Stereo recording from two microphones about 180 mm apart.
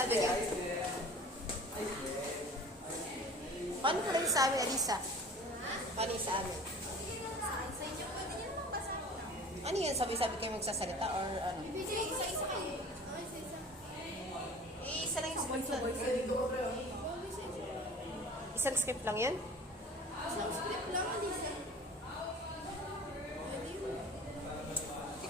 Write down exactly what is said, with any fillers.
Paano ka rin sa amin, Alisa? Paano sa amin? Ano yan? Sabi-sabi kayo magsasalita or ano? Isa-isa kayo. Eh, isa lang yung script lang. Isang script lang yan? Isang script lang, Alisa.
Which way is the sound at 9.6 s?
35° right (ahead or behind).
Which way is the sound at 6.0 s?
35° right (ahead or behind).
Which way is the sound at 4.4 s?
20° right (ahead or behind).